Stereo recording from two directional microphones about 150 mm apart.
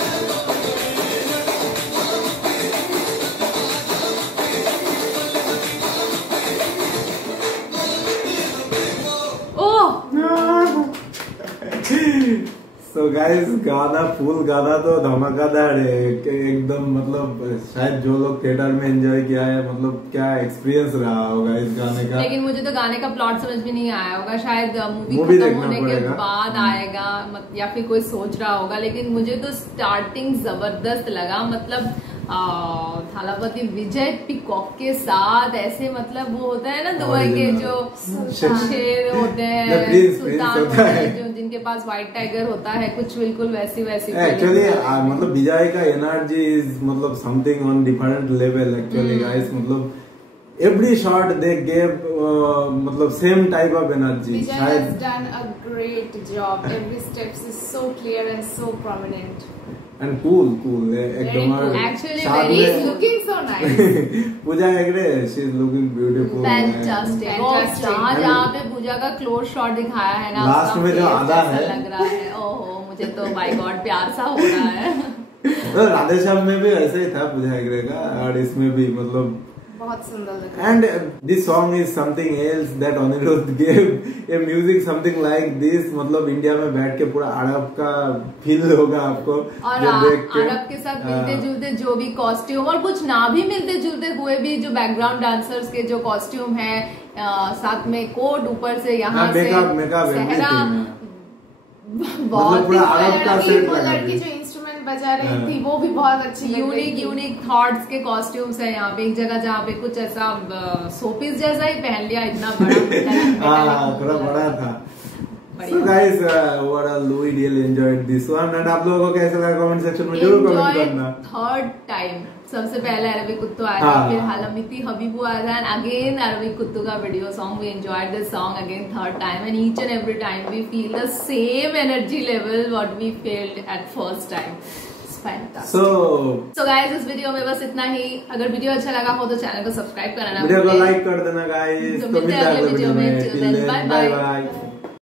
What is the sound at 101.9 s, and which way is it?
A woman's voice, centre (ahead or behind).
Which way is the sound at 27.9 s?
Centre (ahead or behind).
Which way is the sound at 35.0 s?
Centre (ahead or behind).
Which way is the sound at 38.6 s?
Centre (ahead or behind).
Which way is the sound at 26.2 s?
Centre (ahead or behind).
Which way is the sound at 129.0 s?
Centre (ahead or behind).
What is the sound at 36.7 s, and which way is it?
A woman's voice, centre (ahead or behind).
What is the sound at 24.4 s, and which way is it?
A woman's voice, centre (ahead or behind).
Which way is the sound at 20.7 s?
20° right (ahead or behind).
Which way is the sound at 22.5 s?
Centre (ahead or behind).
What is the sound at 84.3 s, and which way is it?
A man's voice, 20° right (ahead or behind).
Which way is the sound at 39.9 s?
20° right (ahead or behind).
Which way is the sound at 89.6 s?
Centre (ahead or behind).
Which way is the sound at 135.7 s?
20° right (ahead or behind).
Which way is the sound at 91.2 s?
Centre (ahead or behind).